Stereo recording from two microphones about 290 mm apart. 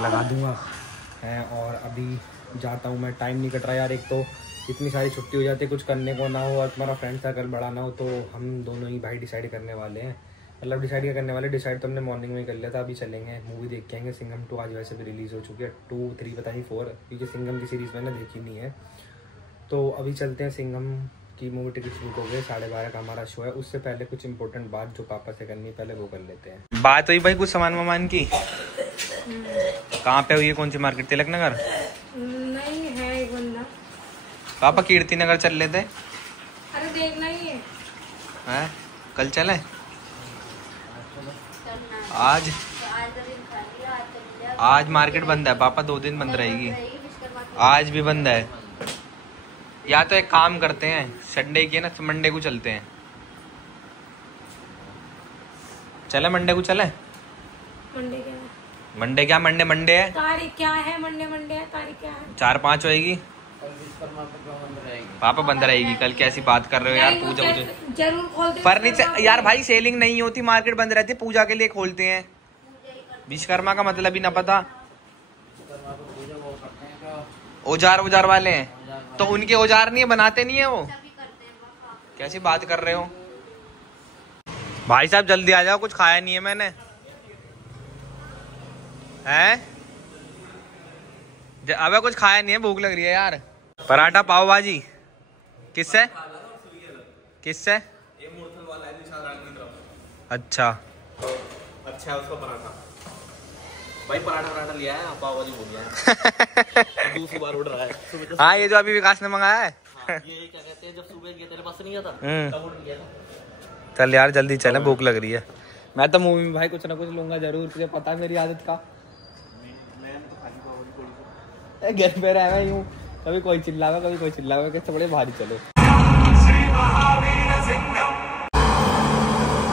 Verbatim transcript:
लगा दूंगा है। और अभी जाता हूँ मैं, टाइम नहीं कट रहा यार। एक तो इतनी सारी छुट्टी हो जाती है, कुछ करने को ना हो और तुम्हारा फ्रेंड सर्कल बड़ा ना हो, तो हम दोनों ही भाई डिसाइड करने वाले हैं। मतलब डिसाइड क्या करने वाले, डिसाइड तो हमने मॉर्निंग में ही कर लिया था। अभी चलेंगे मूवी देख के आएंगे। सिंघम टू आज वैसे भी रिलीज़ हो चुकी है, टू थ्री पता नहीं फोर, क्योंकि सिंघम की सीरीज़ मैंने देखी नहीं है। तो अभी चलते हैं, सिंघम की मूवी टिकट बुक हो गए, साढ़े बारह का हमारा शो है। उससे पहले कुछ इंपॉर्टेंट बात जो पापा से करनी है पहले वो कर लेते हैं। बात हुई भाई कुछ सामान वामान की? कहाँ पे हुई है, कौन सी मार्केट? तिलक नगर नहीं है एक बंदा। पापा कीर्ति नगर चल लेते। अरे देखना ही है, है? कल चले आज आज मार्केट बंद है पापा, दो दिन बंद रहेगी। आज भी बंद है। या तो एक काम करते हैं, संडे की है ना, तो मंडे को चलते हैं। चले मंडे को चले? मंडे क्या है? मंडे क्या मंडे मंडे है, तारीख क्या है? मंडे मंडे है, तारीख क्या है? चार पाँच होएगी पापा, बंद रहेगी कल। कैसी बात कर रहे हो यार? पूजा मुझे जरूर खोलते फर्नीचर यार भाई, सेलिंग नहीं होती, मार्केट बंद रहती है, पूजा के लिए खोलते हैं। विश्वकर्मा का मतलब ही ना पता। औजार औजार वाले हैं तो उनके औजार नहीं है, बनाते नहीं है वो। कैसी बात कर रहे हो भाई साहब? जल्दी आ जाओ, कुछ खाया नहीं है मैंने। हैं? अबे कुछ खाया नहीं है, भूख लग रही है यार। पराठा पाव भाजी किससे किससे? अच्छा अच्छा उसका पराठा भाई, पराठा पराठा लिया है, पाव भाजी भूल गया है। दूसरी बार उड़ रहा है। हाँ ये जो अभी विकास ने मंगाया है। हाँ, ये क्या कहते हैं, जब सुबह गया तेरे पास नहीं गया था तब उड़ गया था। चल यार जल्दी चले, भूख लग रही है। मैं तो मूवी में भाई कुछ ना कुछ लूंगा जरूर, तुझे पता है मेरी आदत का। घर पे रह मैं यूं, कभी कोई चिल्लावा कभी कोई चिल्लावा, कैसे बड़े भारी चलो।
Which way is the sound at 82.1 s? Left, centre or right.
Centre.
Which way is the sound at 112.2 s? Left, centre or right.
Centre.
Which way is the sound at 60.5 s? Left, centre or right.
Left.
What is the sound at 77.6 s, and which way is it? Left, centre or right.
A man's voice, centre.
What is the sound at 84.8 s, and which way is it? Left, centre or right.
Speech, centre.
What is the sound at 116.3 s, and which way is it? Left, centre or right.
Speech, left.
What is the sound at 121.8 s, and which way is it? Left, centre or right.
Speech, centre.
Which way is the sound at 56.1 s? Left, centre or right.
Centre.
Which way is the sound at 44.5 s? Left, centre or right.
Centre.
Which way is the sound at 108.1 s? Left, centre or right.
Centre.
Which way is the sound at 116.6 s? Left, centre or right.
Centre.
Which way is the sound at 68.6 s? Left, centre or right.
Centre.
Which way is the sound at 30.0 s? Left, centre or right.
Centre.